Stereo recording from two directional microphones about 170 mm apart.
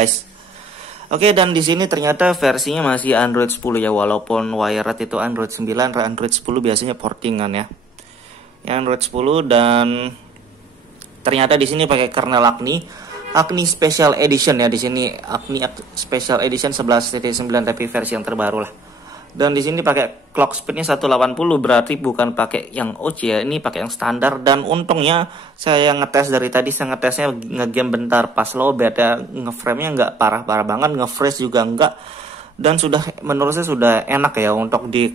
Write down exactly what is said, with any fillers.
guys. Oke, dan di sini ternyata versinya masih Android sepuluh ya, walaupun Wired itu Android sembilan, Android sepuluh biasanya portingan ya. Ya Android sepuluh, dan ternyata di sini pakai kernel Acne, Acne Special Edition ya. Di sini Acne Special Edition sebelas titik sembilan tapi versi yang terbaru lah. Dan di sini pakai clock speednya seratus delapan puluh, berarti bukan pakai yang O C ya, ini pakai yang standar. Dan untungnya saya ngetes dari tadi, saya ngetesnya ngegame bentar pas lowbat ya, ngeframe-nya nggak parah-parah banget, ngefresh juga nggak, dan sudah menurut saya sudah enak ya untuk di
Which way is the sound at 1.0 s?
40° right (ahead or behind).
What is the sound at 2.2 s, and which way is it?
Speech, centre (ahead or behind).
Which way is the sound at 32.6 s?
35° right (ahead or behind).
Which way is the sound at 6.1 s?
40° right (ahead or behind).